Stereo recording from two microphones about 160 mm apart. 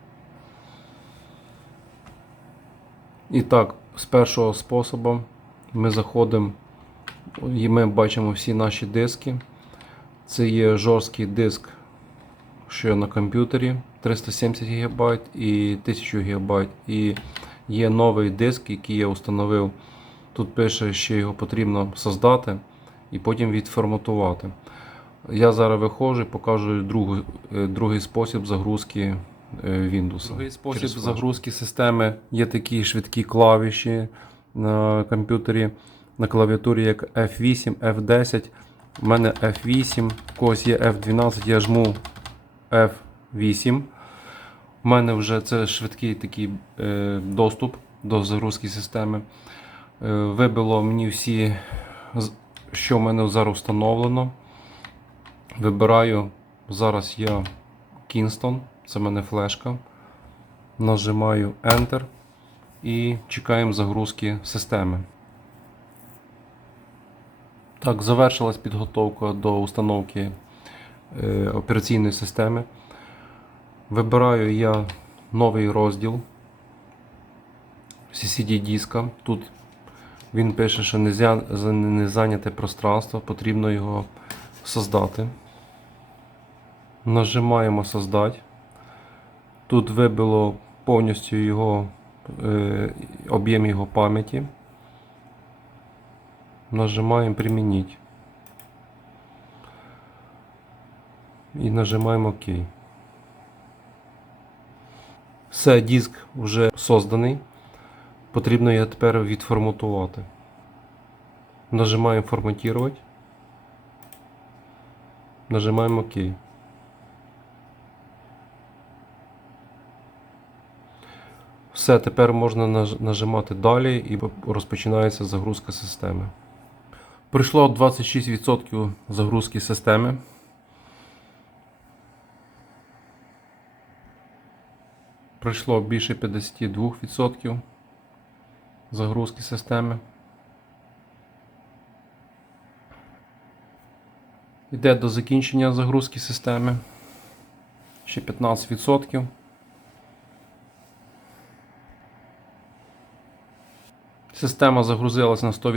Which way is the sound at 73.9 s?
Centre (ahead or behind).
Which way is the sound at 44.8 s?
10° right (ahead or behind).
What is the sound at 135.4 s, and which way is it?
Speech, 5° right (ahead or behind).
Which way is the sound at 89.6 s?
10° right (ahead or behind).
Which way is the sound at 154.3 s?
5° right (ahead or behind).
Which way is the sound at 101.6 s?
10° right (ahead or behind).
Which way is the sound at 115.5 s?
10° right (ahead or behind).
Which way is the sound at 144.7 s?
5° right (ahead or behind).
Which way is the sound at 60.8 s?
20° left (ahead or behind).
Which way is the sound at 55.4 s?
5° right (ahead or behind).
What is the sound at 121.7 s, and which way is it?
Speech, 5° right (ahead or behind).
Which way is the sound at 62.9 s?
5° right (ahead or behind).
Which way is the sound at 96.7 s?
10° right (ahead or behind).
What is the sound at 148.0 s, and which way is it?
Speech, 10° right (ahead or behind).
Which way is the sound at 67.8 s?
10° right (ahead or behind).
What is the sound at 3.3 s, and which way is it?
Speech, centre (ahead or behind).